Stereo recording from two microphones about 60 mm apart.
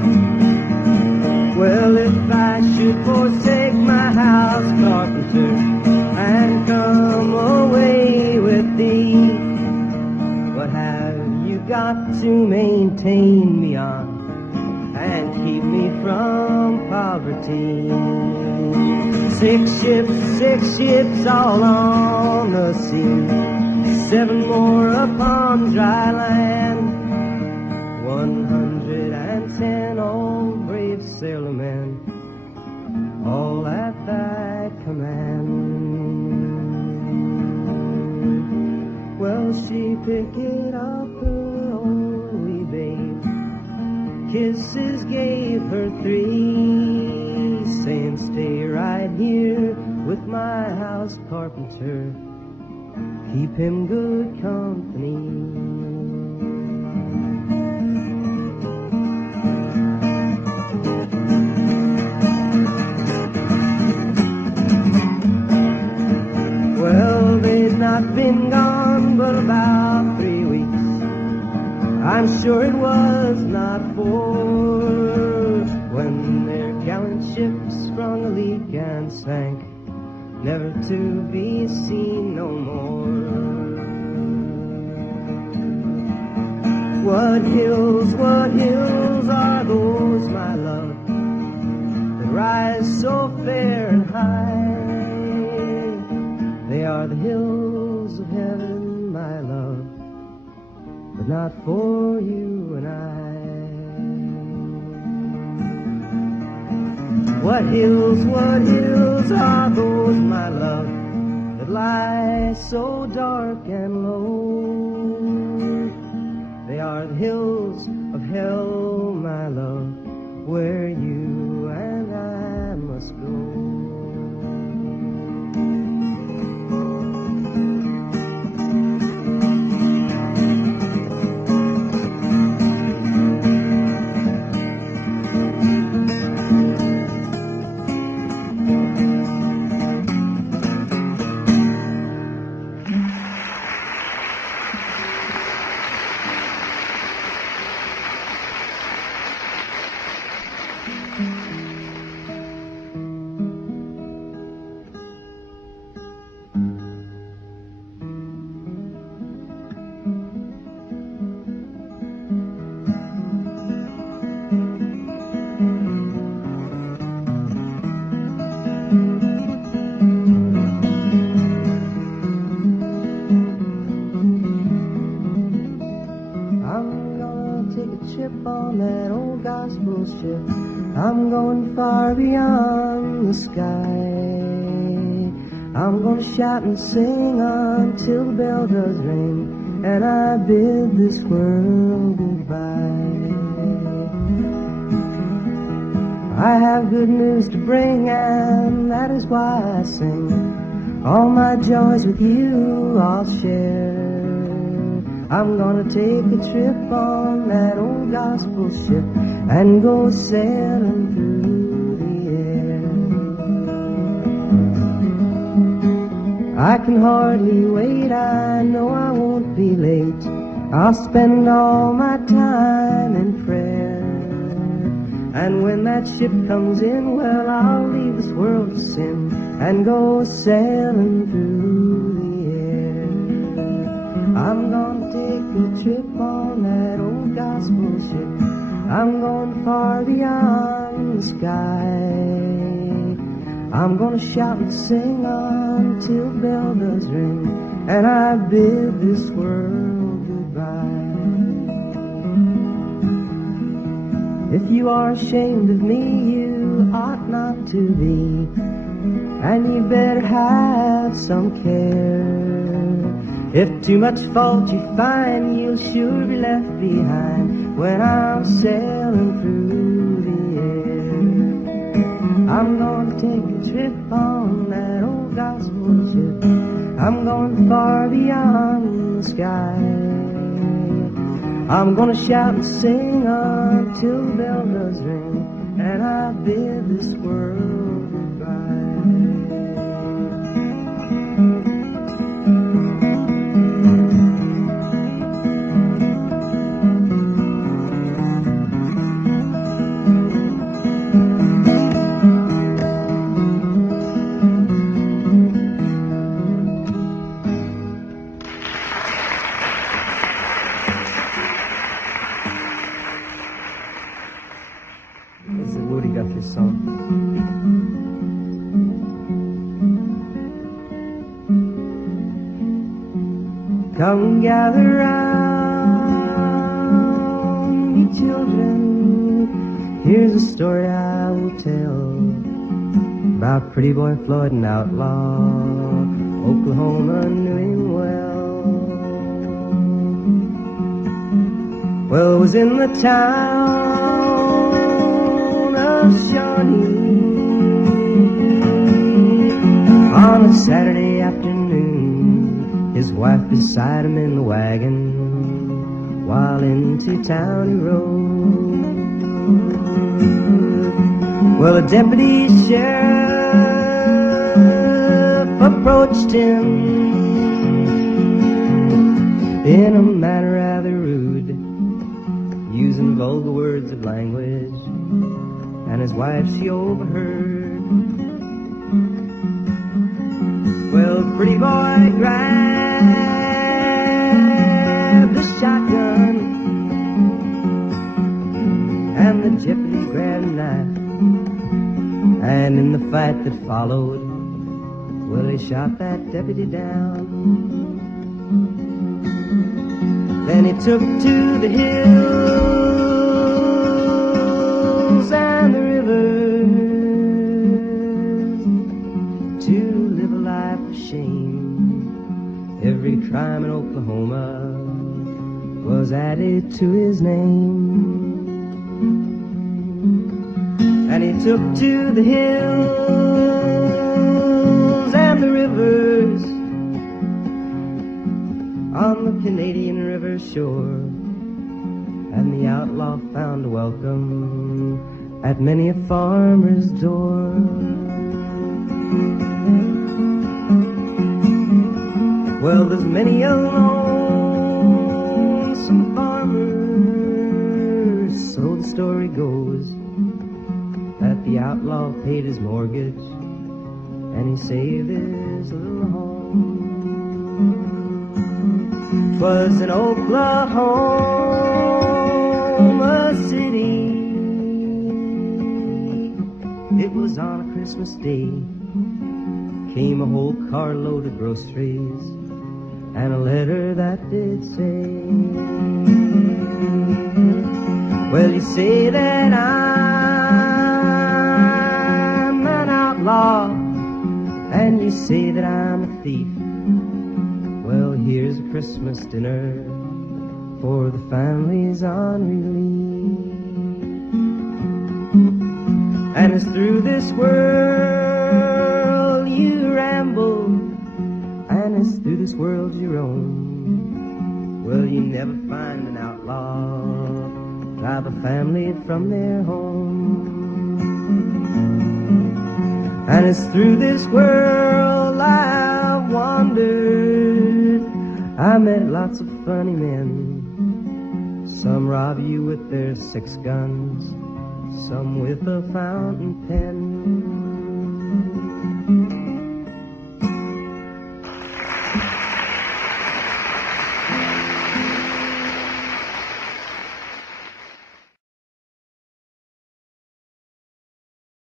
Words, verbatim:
Well, if I should forsake my house, carpenter, and come away with thee, what have you got to maintain me on and keep me from poverty? Six ships, six ships all on the sea, seven more upon dry land, one hundred and ten old brave sailormen, all at thy command. Well, she picked up her only babe, kisses gave her three, saying, stay right here with my house carpenter, keep him good company. Well, they've not been gone but about three weeks. I'm sure it was not four, when their gallant ship sprung a leak and sank, never to be seen no more. What hills, what hills are those, my love, that rise so fair and high? They are the hills of heaven, my love, but not for you and I. What hills, what hills are those, my love, that lie so dark and low? They are the hills of hell, my love, where you and I must go. I'm going far beyond the sky. I'm gonna shout and sing until the bell does ring, and I bid this world goodbye. I have good news to bring, and that is why I sing. All my joys with you I'll share. I'm gonna take a trip on that old gospel ship and go sailing through the air. I can hardly wait, I know I won't be late. I'll spend all my time in prayer. And when that ship comes in, well, I'll leave this world of sin and go sailing through the air. I'm gonna take a trip on that old gospel ship. I'm going far beyond the sky. I'm gonna shout and sing until the bell does ring, and I bid this world goodbye. If you are ashamed of me, you ought not to be, and you better have some care. If too much fault you find, you'll sure be left behind when I'm sailing through the air. I'm gonna take a trip on that old gospel ship. I'm going far beyond the sky. I'm gonna shout and sing until the bell does ring, and I bid this world Come and gather round, ye children. Here's a story I will tell about pretty boy Floyd, an outlaw. Oklahoma knew him well. Well, it was in the town of Shawnee on a Saturday afternoon. His wife beside him in the wagon, while into town he rode. Well, a deputy sheriff approached him in a manner rather rude, using vulgar words of language, and his wife she overheard. Well, pretty boy grabbed the shotgun, and the deputy grabbed a knife, and in the fight that followed, well, he shot that deputy down. Then he took to the hills and the rivers to live a life of shame. Every crime in Oklahoma was added to his name. And he took to the hills and the rivers on the Canadian River shore, and the outlaw found a welcome at many a farmer's door. Well, there's many a lonesome farmer, so the story goes, that the outlaw paid his mortgage and he saved his little home. 'Twas in Oklahoma City, it was on a Christmas day, came a whole carload of groceries and a letter that did say, well, you say that I'm an outlaw, and you say that I'm a thief. Well, here's a Christmas dinner for the families on relief. And as through this world you ramble, and as through this world you roam, well, you never find an outlaw drive a family from their home. And as through this world I've wandered, I met lots of funny men. Some rob you with their six guns, some with a fountain pen.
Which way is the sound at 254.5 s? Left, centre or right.
Left.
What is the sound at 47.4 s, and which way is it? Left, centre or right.
Music, left.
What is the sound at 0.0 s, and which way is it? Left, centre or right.
Music, left.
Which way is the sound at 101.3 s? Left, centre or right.
Left.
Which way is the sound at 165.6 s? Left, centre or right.
Left.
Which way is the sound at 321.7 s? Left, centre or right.
Left.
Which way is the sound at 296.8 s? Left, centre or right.
Left.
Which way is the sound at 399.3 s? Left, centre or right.
Left.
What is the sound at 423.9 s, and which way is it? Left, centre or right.
Music, left.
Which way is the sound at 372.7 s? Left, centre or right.
Left.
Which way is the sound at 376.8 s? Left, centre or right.
Left.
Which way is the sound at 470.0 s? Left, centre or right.
Left.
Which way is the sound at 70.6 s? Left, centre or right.
Left.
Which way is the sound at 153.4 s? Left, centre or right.
Left.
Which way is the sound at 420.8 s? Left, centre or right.
Left.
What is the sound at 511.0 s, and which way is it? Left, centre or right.
Guitar, left.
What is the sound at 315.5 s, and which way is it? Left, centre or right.
Music, left.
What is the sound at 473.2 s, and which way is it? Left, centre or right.
Music, left.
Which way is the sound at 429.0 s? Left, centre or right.
Left.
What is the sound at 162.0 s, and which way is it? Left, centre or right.
Guitar, left.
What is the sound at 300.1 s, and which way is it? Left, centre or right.
Music, left.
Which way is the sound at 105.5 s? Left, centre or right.
Left.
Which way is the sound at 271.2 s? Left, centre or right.
Left.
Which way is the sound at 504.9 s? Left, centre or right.
Left.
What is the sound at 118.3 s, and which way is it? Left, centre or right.
Music, left.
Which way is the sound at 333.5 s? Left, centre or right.
Left.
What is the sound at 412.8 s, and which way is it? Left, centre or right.
Music, left.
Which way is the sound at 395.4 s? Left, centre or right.
Left.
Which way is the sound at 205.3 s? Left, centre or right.
Left.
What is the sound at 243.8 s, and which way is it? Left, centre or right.
Music, left.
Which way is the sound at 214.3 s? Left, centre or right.
Left.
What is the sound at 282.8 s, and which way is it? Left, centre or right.
Music, left.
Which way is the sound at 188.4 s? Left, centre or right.
Left.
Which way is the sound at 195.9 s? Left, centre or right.
Left.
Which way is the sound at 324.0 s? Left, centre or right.
Left.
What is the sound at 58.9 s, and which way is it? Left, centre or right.
Guitar, left.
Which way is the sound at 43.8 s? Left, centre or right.
Left.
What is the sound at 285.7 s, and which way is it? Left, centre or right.
Music, left.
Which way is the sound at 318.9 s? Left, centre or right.
Left.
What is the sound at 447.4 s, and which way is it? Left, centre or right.
Music, left.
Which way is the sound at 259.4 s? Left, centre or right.
Left.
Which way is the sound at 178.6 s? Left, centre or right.
Left.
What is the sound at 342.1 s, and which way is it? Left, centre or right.
Music, left.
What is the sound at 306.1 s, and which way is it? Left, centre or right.
Guitar, left.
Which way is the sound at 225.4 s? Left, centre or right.
Left.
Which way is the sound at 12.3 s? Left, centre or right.
Left.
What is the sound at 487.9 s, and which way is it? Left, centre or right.
Music, left.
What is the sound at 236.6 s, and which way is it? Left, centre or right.
Music, left.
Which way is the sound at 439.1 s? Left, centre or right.
Left.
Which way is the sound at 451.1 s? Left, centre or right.
Left.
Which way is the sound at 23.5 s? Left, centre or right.
Left.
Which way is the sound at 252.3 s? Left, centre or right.
Left.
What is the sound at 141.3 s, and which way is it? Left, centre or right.
Music, left.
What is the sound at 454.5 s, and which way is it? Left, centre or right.
Music, left.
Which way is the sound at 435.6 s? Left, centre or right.
Left.